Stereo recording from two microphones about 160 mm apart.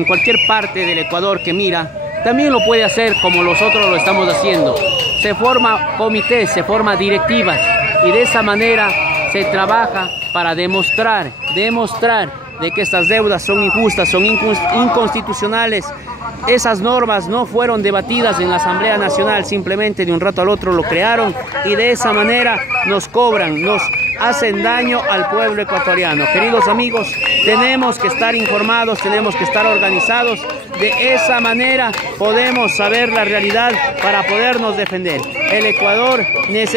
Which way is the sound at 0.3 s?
15° right (ahead or behind).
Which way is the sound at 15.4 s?
20° right (ahead or behind).